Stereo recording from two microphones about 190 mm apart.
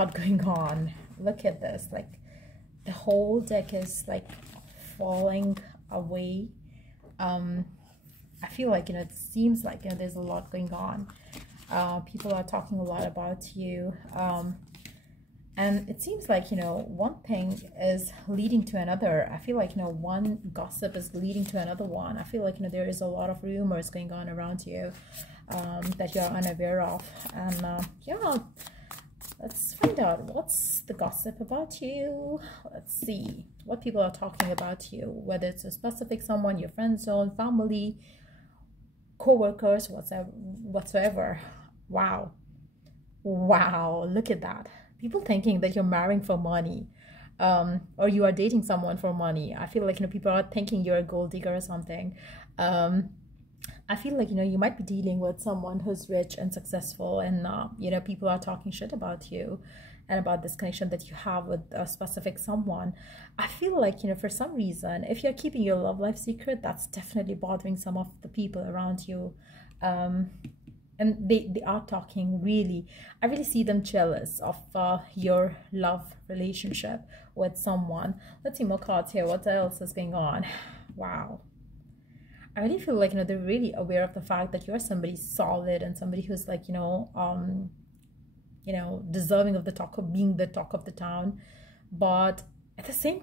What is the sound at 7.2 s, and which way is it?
A woman's voice, 40° right (ahead or behind).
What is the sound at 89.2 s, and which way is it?
A woman's voice, 40° right (ahead or behind).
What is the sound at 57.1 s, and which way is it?
A woman's voice, 40° right (ahead or behind).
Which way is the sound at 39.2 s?
35° right (ahead or behind).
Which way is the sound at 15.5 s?
35° right (ahead or behind).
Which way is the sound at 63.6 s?
35° right (ahead or behind).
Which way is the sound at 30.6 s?
35° right (ahead or behind).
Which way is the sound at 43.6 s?
35° right (ahead or behind).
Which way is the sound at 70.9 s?
35° right (ahead or behind).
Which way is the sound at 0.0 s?
35° right (ahead or behind).